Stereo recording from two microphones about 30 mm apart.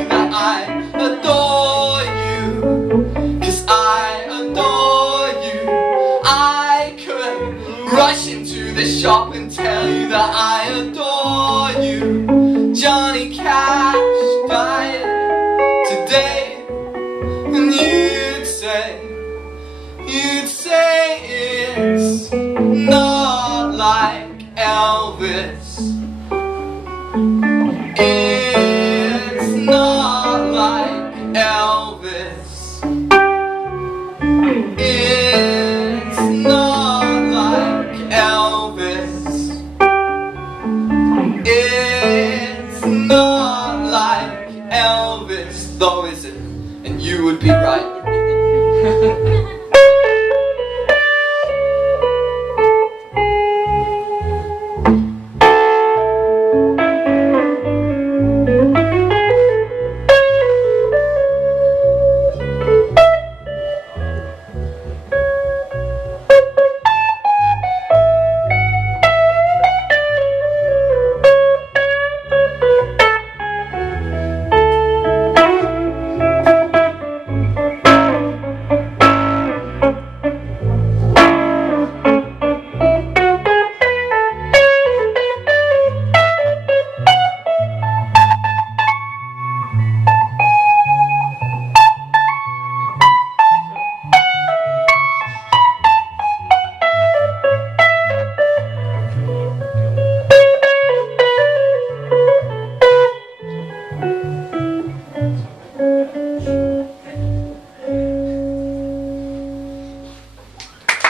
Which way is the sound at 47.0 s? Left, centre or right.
Right.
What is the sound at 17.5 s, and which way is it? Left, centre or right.
Music, right.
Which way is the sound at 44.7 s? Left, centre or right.
Right.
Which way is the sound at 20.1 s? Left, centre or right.
Right.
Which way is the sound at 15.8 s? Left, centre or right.
Right.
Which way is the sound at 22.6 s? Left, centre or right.
Right.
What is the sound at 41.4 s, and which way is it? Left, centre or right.
Music, right.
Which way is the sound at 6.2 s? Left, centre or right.
Right.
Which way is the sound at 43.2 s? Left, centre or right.
Right.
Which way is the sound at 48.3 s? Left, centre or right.
Right.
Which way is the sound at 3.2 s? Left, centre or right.
Right.